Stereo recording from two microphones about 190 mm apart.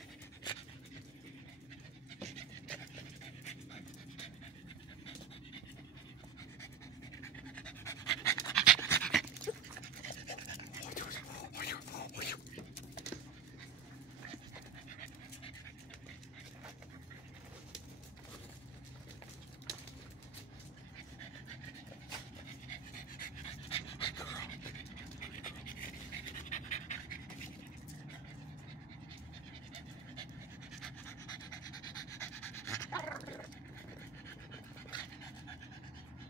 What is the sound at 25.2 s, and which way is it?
Pant, 45° left (ahead or behind).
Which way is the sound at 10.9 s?
45° left (ahead or behind).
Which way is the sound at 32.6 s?
15° left (ahead or behind).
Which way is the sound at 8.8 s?
15° left (ahead or behind).